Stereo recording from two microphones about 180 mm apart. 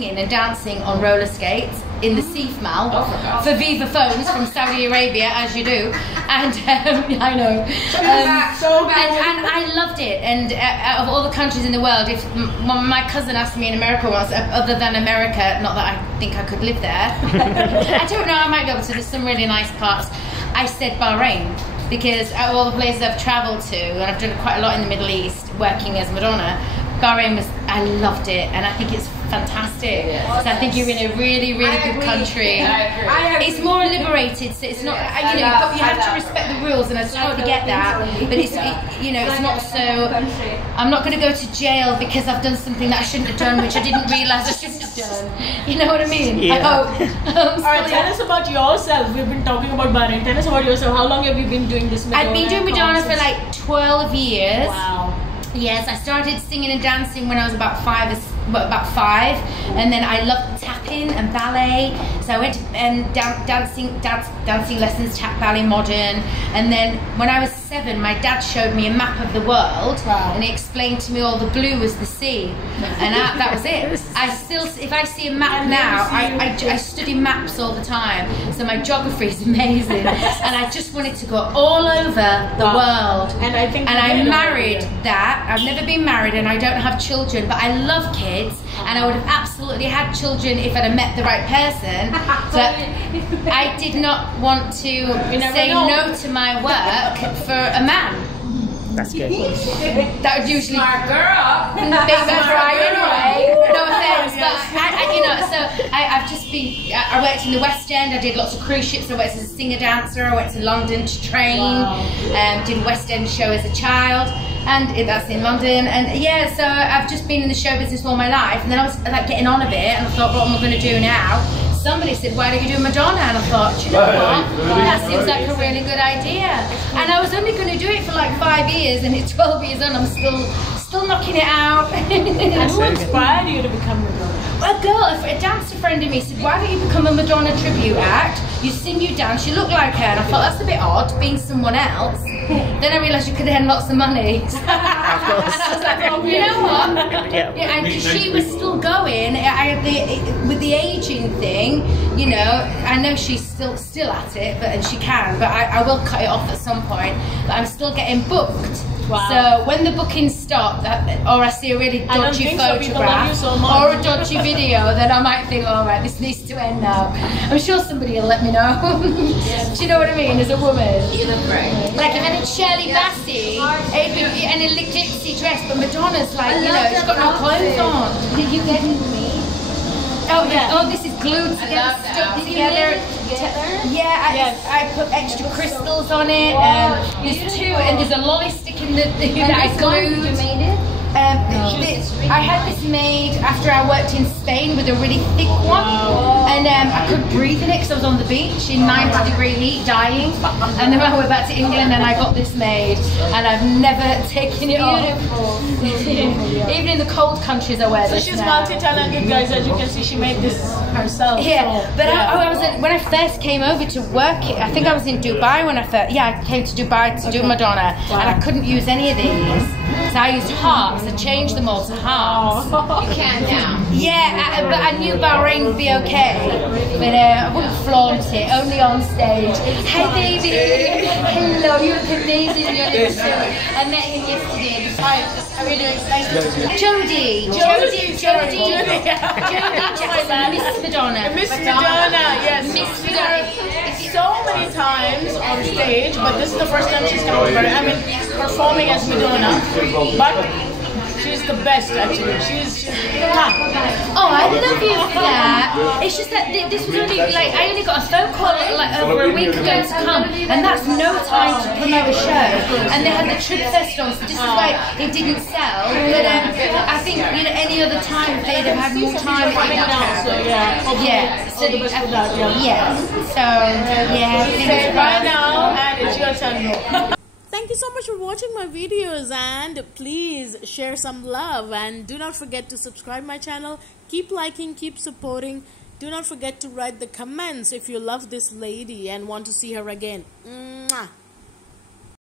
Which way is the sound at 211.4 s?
Centre (ahead or behind).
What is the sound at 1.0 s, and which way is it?
A woman's voice, centre (ahead or behind).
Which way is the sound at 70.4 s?
Centre (ahead or behind).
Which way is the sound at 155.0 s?
Centre (ahead or behind).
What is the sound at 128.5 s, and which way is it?
A woman's voice, centre (ahead or behind).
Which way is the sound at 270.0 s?
10° left (ahead or behind).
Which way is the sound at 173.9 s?
5° right (ahead or behind).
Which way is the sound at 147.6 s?
Centre (ahead or behind).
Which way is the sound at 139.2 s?
Centre (ahead or behind).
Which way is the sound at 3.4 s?
Centre (ahead or behind).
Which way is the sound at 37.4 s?
Centre (ahead or behind).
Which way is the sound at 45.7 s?
Centre (ahead or behind).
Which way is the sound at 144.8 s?
15° left (ahead or behind).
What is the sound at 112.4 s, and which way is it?
A woman's voice, centre (ahead or behind).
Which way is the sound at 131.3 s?
Centre (ahead or behind).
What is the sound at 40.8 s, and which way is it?
A woman's voice, centre (ahead or behind).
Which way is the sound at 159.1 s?
Centre (ahead or behind).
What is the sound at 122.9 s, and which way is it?
A woman's voice, 5° right (ahead or behind).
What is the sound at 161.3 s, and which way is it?
A woman's voice, 5° right (ahead or behind).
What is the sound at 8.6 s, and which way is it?
A woman's voice, 15° left (ahead or behind).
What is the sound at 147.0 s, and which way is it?
Speech, 10° left (ahead or behind).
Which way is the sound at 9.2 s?
Centre (ahead or behind).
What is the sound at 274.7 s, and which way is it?
A woman's voice, 10° left (ahead or behind).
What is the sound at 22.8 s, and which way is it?
A woman's voice, centre (ahead or behind).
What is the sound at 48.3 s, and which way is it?
A woman's voice, 15° left (ahead or behind).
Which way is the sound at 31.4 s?
Centre (ahead or behind).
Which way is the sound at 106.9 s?
Centre (ahead or behind).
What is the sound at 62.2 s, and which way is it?
A woman's voice, centre (ahead or behind).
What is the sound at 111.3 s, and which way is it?
A woman's voice, centre (ahead or behind).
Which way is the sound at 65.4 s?
Centre (ahead or behind).